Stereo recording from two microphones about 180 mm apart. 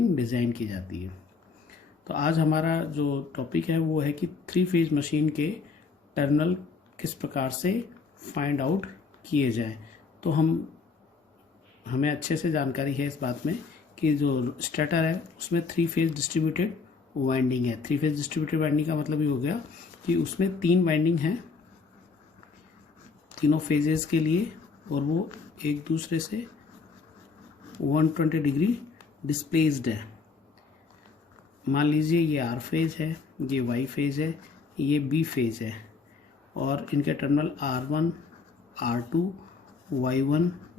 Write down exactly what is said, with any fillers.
Design की जाती है। तो आज हमारा जो टॉपिक है वो है कि थ्री फेज मशीन के टर्मिनल किस प्रकार से फाइंड आउट किए जाएं। तो हम हमें अच्छे से जानकारी है इस बात में कि जो स्टेटर है उसमें थ्री फेज डिस्ट्रीब्यूटेड वाइंडिंग है। थ्री फेज डिस्ट्रीब्यूटेड वाइंडिंग का मतलब ये हो गया कि उसमें तीन वाइंडिंग हैं तीनों फेजेस के लिए, और वो एक दूसरे से एक सौ बीस डिग्री डिस्प्लेस्ड है। मान लीजिए ये आर फेज है, ये वाई फेज है, ये बी फेज है, और इनके terminal are one, are to, Y one,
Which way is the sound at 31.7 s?
55° left (ahead or behind).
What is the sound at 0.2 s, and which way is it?
Speech, 45° left (ahead or behind).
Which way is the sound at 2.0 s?
50° left (ahead or behind).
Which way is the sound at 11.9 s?
45° left (ahead or behind).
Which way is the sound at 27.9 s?
55° left (ahead or behind).